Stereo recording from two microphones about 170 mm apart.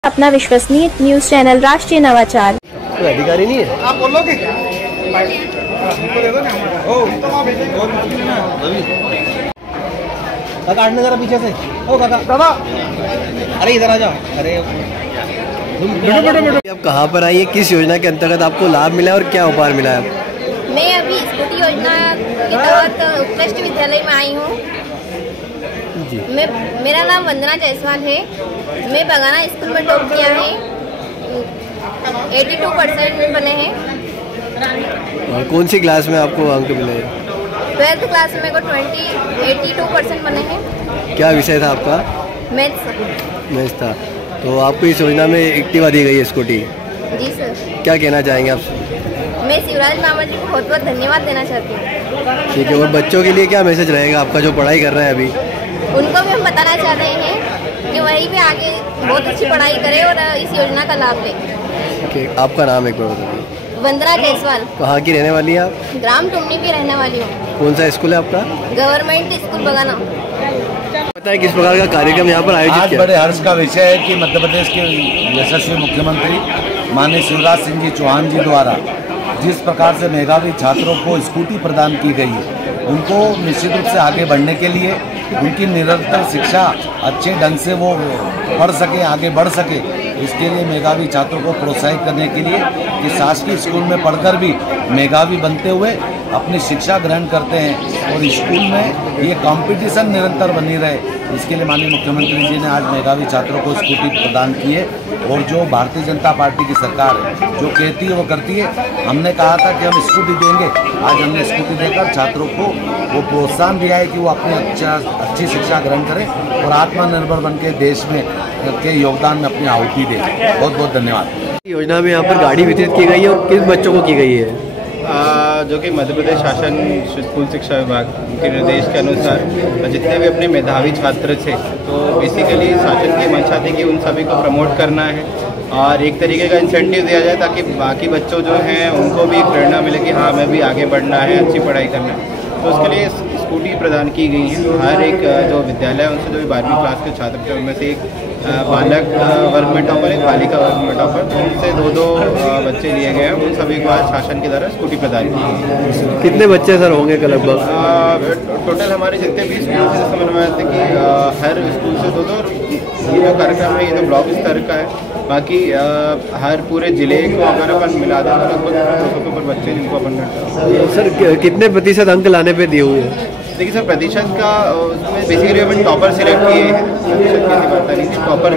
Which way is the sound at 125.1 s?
5° right (ahead or behind).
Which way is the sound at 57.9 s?
25° right (ahead or behind).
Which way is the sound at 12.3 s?
5° left (ahead or behind).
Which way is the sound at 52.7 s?
15° left (ahead or behind).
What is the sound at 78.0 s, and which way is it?
Speech, 20° right (ahead or behind).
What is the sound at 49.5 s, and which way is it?
A woman's voice, 25° right (ahead or behind).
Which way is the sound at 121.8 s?
5° right (ahead or behind).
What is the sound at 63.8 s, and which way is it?
A woman's voice, 20° right (ahead or behind).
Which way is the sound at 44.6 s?
15° left (ahead or behind).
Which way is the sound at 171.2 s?
5° right (ahead or behind).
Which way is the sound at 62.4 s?
20° left (ahead or behind).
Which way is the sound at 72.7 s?
25° right (ahead or behind).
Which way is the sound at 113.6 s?
20° right (ahead or behind).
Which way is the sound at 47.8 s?
20° left (ahead or behind).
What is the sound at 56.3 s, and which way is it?
A woman's voice, 25° right (ahead or behind).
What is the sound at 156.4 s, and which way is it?
Speech, 5° right (ahead or behind).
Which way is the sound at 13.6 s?
65° right (ahead or behind).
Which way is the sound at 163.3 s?
5° right (ahead or behind).